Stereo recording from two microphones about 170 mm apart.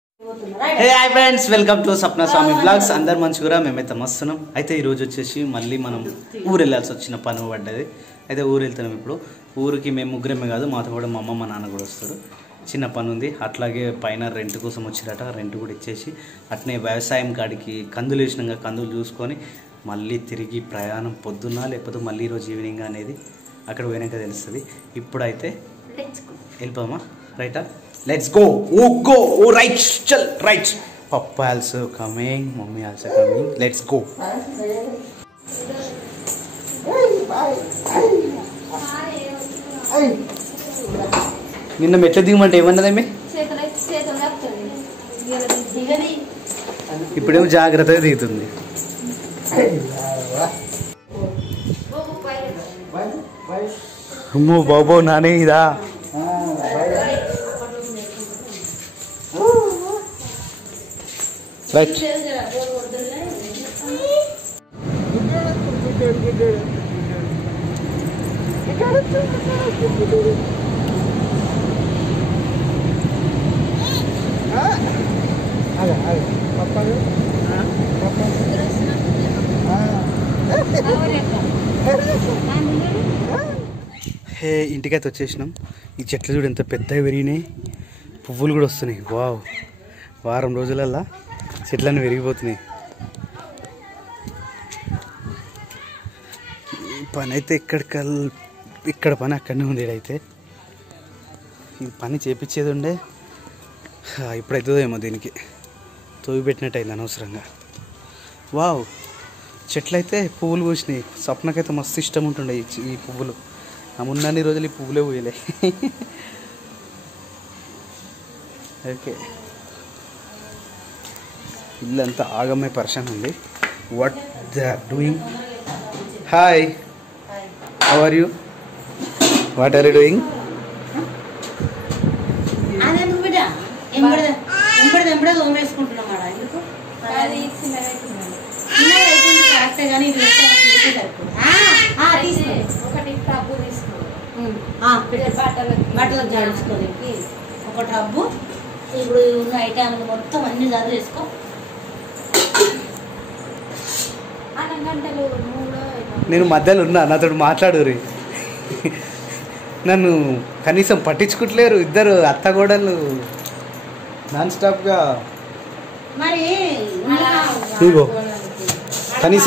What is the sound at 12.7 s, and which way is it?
A man's voice, 5° left (ahead or behind).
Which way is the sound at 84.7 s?
Centre (ahead or behind).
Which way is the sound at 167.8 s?
15° right (ahead or behind).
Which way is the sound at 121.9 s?
15° right (ahead or behind).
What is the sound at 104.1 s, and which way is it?
Speech, centre (ahead or behind).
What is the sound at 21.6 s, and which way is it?
A man's voice, 10° left (ahead or behind).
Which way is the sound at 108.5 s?
Centre (ahead or behind).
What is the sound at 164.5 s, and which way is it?
Speech, 20° right (ahead or behind).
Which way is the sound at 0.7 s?
5° left (ahead or behind).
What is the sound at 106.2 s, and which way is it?
Speech, centre (ahead or behind).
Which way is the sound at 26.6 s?
5° left (ahead or behind).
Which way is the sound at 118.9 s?
5° right (ahead or behind).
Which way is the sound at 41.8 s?
Centre (ahead or behind).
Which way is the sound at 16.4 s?
5° left (ahead or behind).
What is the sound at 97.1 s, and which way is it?
Speech, 15° right (ahead or behind).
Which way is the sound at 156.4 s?
10° right (ahead or behind).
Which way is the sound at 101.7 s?
5° right (ahead or behind).